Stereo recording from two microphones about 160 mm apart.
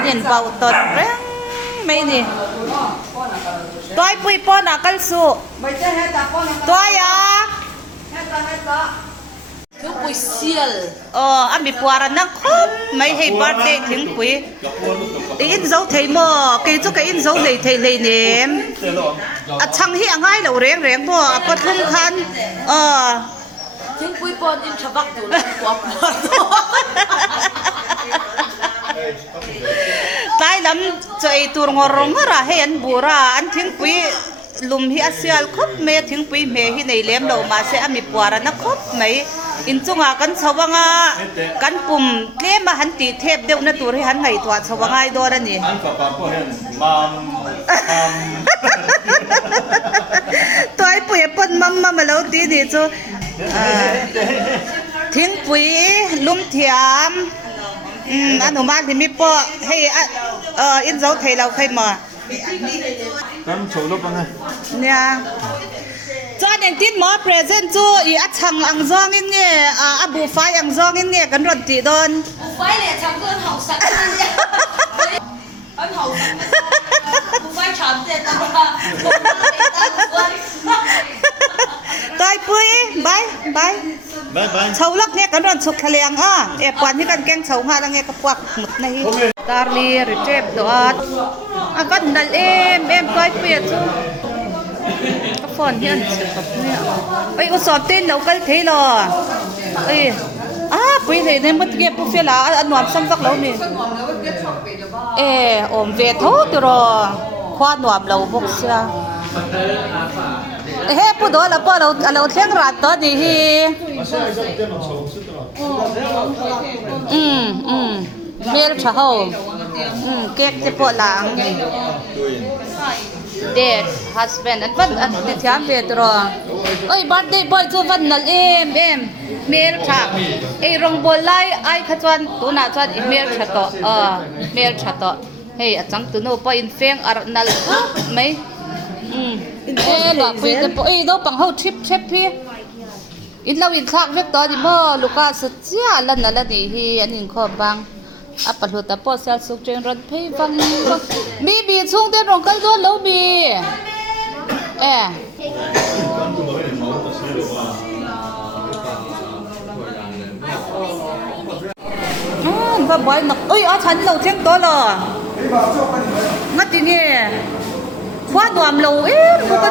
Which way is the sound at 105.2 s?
15° right (ahead or behind).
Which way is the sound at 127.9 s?
25° right (ahead or behind).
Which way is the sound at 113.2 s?
30° right (ahead or behind).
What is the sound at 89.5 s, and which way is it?
A woman's voice, 10° right (ahead or behind).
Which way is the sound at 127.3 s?
25° right (ahead or behind).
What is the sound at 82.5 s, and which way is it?
A woman's voice, 20° right (ahead or behind).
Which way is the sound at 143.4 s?
20° right (ahead or behind).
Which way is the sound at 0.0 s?
10° right (ahead or behind).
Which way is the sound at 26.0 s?
Centre (ahead or behind).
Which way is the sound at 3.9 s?
10° right (ahead or behind).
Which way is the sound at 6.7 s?
15° right (ahead or behind).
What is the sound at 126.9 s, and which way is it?
Child singing, 30° right (ahead or behind).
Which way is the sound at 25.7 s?
10° left (ahead or behind).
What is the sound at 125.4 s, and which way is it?
A woman's voice, 20° right (ahead or behind).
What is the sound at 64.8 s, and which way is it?
A woman's voice, 20° right (ahead or behind).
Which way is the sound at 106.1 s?
10° right (ahead or behind).